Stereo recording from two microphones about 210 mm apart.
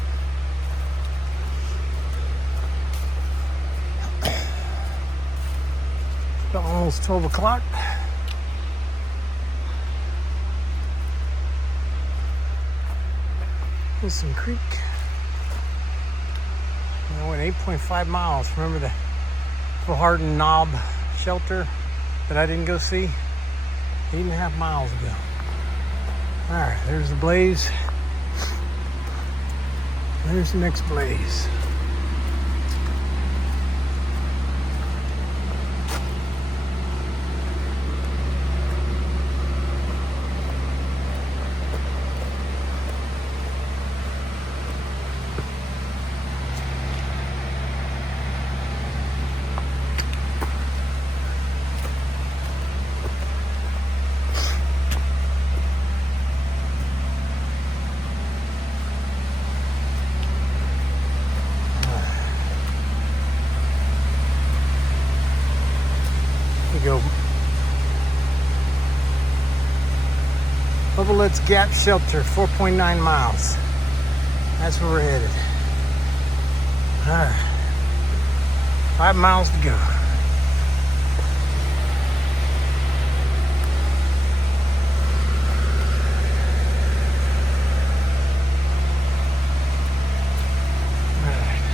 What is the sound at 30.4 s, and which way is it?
Speech, 15° left (ahead or behind).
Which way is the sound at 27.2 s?
10° left (ahead or behind).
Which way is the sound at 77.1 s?
25° left (ahead or behind).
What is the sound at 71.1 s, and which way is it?
Speech, 15° left (ahead or behind).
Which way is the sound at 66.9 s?
15° left (ahead or behind).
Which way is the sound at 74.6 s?
15° left (ahead or behind).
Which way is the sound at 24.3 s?
25° left (ahead or behind).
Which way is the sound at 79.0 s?
15° left (ahead or behind).